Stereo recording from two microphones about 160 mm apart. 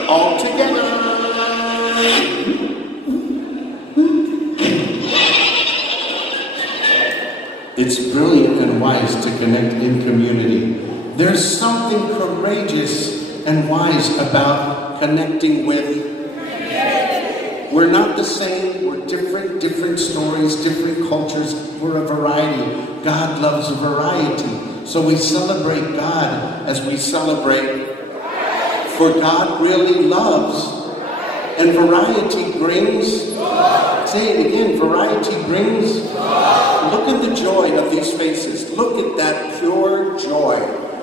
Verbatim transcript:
All together. It's brilliant and wise to connect in community. There's something courageous and wise about connecting with. We're not the same, we're different, different stories, different cultures, we're a variety. God loves a variety. So we celebrate God as we celebrate. For God really loves, and variety brings, say it again, variety brings. Look at the joy of these faces. Look at that pure joy.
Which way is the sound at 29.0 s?
35° left (ahead or behind).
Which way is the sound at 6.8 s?
35° left (ahead or behind).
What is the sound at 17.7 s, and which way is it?
A man's voice, 35° left (ahead or behind).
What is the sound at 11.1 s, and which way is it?
A man's voice, 35° left (ahead or behind).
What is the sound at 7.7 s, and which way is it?
A man's voice, 35° left (ahead or behind).